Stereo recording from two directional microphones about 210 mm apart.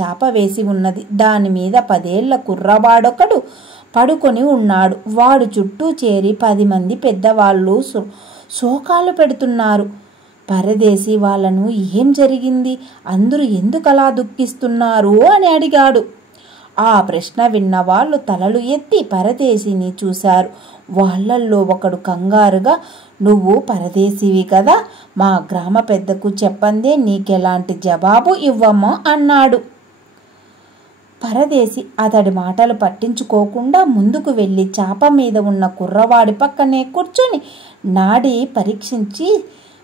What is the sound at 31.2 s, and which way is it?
A woman's voice, 25° right (ahead or behind).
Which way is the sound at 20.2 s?
25° right (ahead or behind).